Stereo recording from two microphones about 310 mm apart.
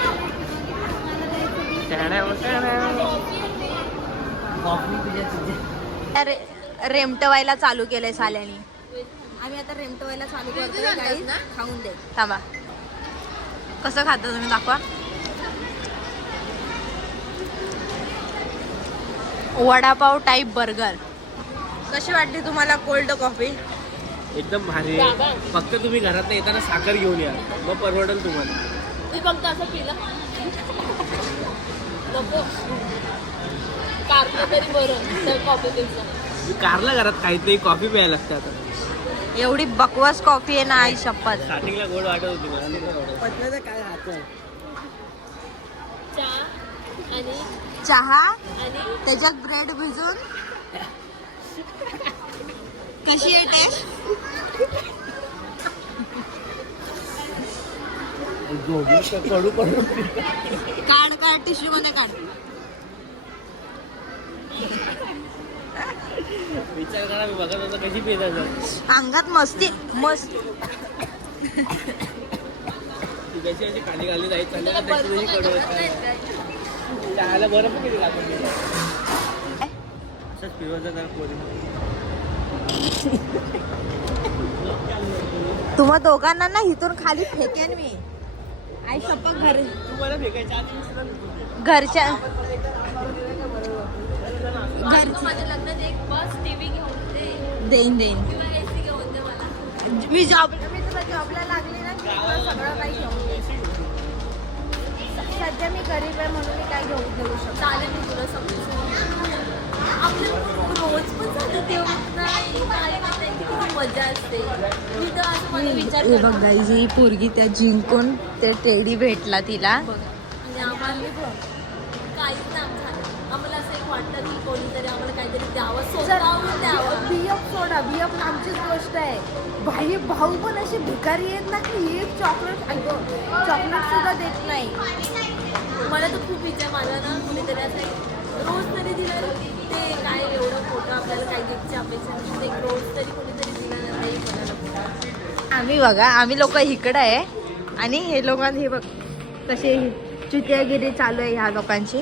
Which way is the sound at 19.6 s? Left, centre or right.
Centre.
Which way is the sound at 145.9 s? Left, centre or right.
Centre.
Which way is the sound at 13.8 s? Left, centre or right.
Centre.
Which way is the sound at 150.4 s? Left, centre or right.
Centre.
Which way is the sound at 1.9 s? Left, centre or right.
Centre.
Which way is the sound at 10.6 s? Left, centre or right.
Centre.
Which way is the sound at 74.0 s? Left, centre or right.
Right.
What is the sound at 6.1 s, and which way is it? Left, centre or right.
A woman's voice, centre.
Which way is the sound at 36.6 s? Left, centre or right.
Centre.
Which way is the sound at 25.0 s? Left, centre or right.
Left.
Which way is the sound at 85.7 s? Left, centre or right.
Centre.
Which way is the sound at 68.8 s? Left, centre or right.
Centre.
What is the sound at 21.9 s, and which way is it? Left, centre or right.
Speech, centre.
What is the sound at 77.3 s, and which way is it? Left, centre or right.
Speech, right.